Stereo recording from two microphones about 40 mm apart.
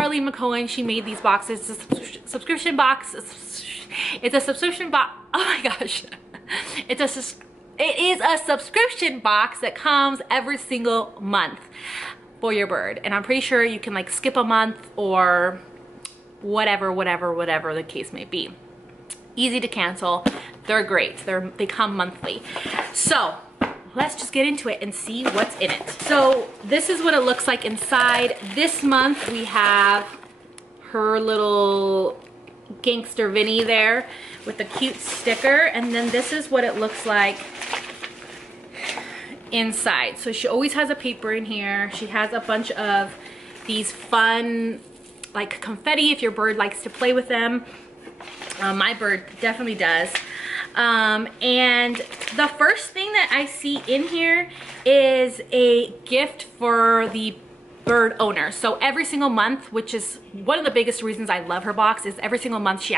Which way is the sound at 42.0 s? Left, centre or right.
Centre.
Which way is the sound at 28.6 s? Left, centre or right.
Centre.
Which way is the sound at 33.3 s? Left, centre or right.
Centre.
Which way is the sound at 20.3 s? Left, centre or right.
Centre.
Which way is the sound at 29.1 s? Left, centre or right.
Centre.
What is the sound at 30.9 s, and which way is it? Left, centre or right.
A woman's voice, right.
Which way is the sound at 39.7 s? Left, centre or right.
Centre.